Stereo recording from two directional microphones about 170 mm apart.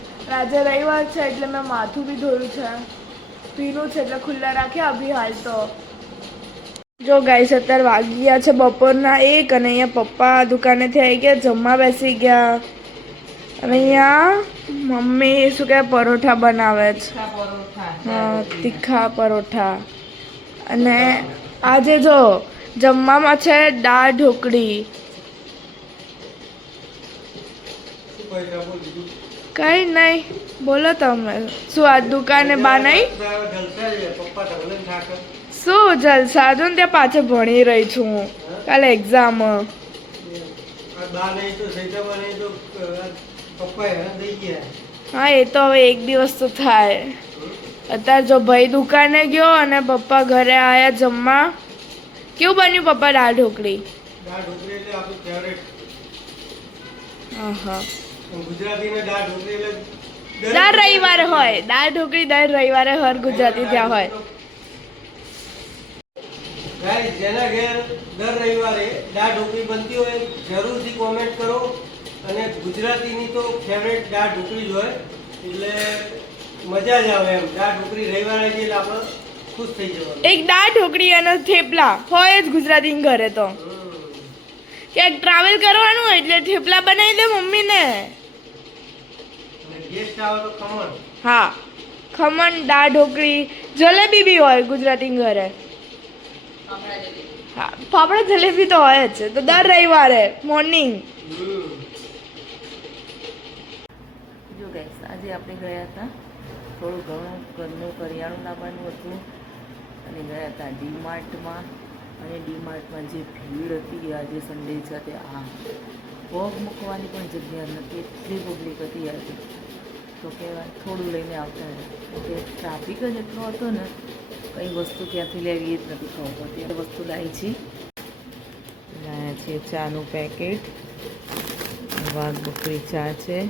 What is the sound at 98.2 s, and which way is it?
A woman's voice, 10° right (ahead or behind).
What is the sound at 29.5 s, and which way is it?
A woman's voice, 5° right (ahead or behind).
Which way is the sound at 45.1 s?
Centre (ahead or behind).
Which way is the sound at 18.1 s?
15° right (ahead or behind).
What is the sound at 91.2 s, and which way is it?
A woman's voice, 10° right (ahead or behind).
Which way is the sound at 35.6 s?
5° right (ahead or behind).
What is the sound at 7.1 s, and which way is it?
A woman's voice, 10° right (ahead or behind).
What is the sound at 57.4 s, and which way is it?
Speech, centre (ahead or behind).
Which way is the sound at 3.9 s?
15° right (ahead or behind).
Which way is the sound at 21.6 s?
30° right (ahead or behind).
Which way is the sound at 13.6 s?
15° right (ahead or behind).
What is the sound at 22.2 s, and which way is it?
A woman's voice, 10° right (ahead or behind).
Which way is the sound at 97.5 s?
5° right (ahead or behind).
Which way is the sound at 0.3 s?
15° right (ahead or behind).